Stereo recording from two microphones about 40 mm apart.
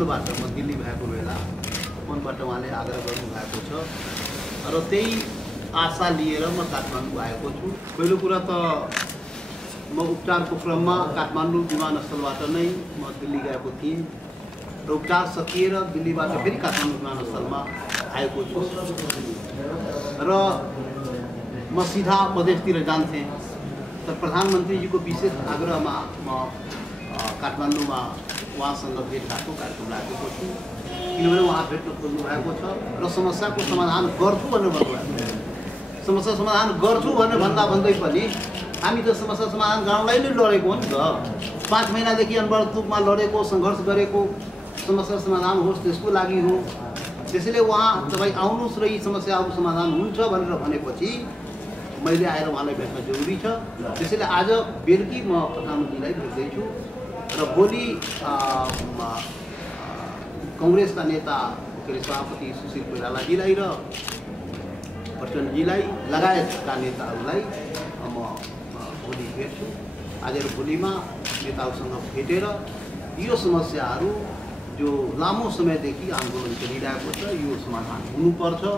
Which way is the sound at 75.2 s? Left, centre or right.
Centre.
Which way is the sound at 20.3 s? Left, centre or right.
Centre.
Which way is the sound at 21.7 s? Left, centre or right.
Centre.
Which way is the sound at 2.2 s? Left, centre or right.
Centre.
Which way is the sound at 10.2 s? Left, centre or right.
Centre.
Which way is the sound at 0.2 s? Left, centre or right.
Left.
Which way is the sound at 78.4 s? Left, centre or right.
Centre.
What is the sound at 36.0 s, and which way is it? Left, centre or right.
Speech, centre.